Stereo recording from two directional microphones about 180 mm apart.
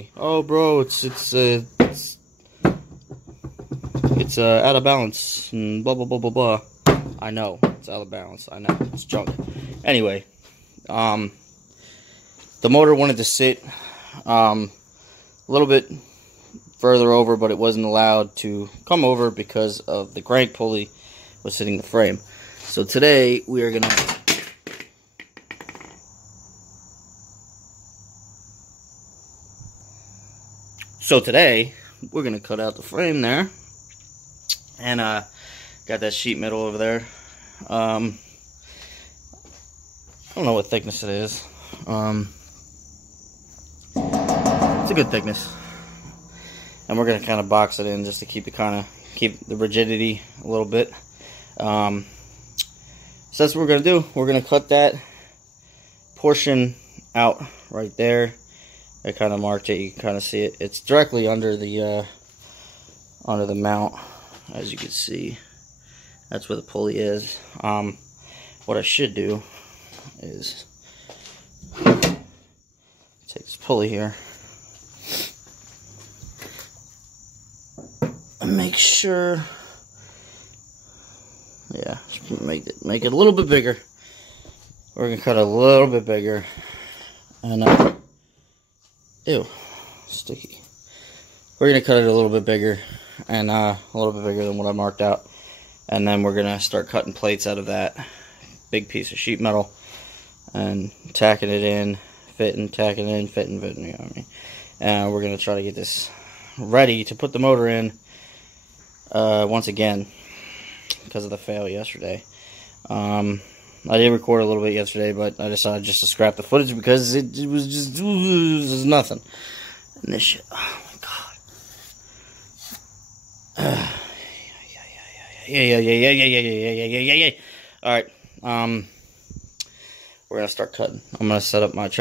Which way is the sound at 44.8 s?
10° right (ahead or behind).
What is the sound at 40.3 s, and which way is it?
Speech, 10° right (ahead or behind).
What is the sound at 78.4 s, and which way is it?
Speech, 25° right (ahead or behind).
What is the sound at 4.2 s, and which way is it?
Speech, 15° right (ahead or behind).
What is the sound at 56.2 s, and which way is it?
Speech, 15° right (ahead or behind).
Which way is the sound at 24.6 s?
Centre (ahead or behind).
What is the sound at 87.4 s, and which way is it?
Speech, 35° right (ahead or behind).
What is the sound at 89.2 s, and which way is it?
Speech, 25° right (ahead or behind).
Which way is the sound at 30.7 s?
15° right (ahead or behind).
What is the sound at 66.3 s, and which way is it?
Speech, centre (ahead or behind).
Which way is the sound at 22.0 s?
15° right (ahead or behind).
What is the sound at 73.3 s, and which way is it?
Cricket, 15° right (ahead or behind).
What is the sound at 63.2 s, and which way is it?
Speech, 20° right (ahead or behind).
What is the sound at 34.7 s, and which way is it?
Speech, 10° right (ahead or behind).